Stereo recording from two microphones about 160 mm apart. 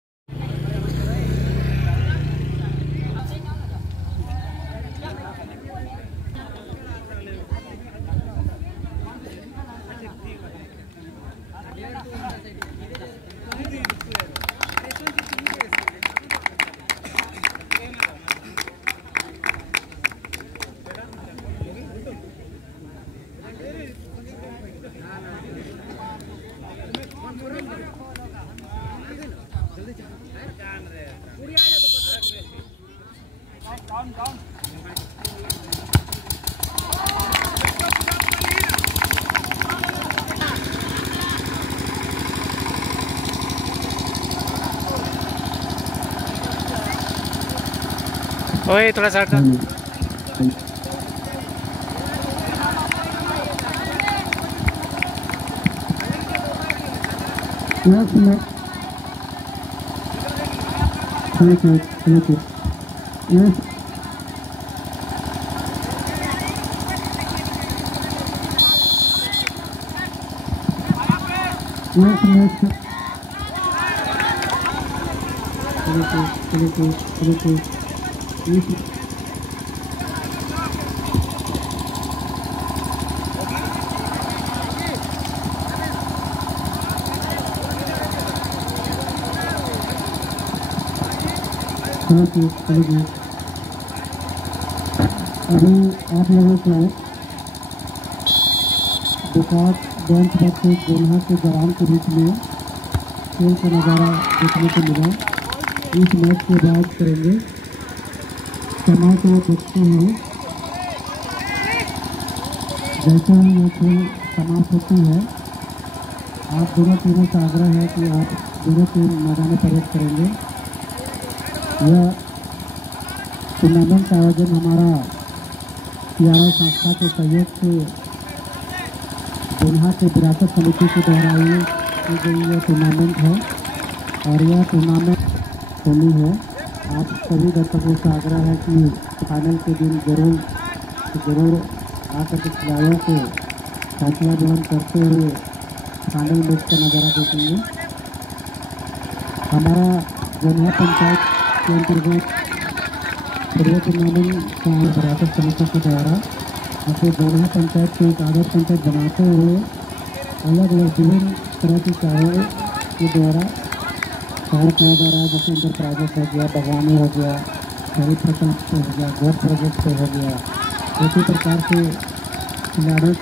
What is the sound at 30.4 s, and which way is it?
Vehicle, 90° left.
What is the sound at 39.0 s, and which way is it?
Vehicle, 20° right (ahead or behind).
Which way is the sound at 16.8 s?
90° right.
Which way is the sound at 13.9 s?
15° right (ahead or behind).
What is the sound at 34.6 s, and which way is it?
Engine, 15° left (ahead or behind).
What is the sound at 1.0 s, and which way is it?
Vehicle, 90° left.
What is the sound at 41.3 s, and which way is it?
Vehicle, 90° right.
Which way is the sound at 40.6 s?
90° right.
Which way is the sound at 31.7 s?
20° right (ahead or behind).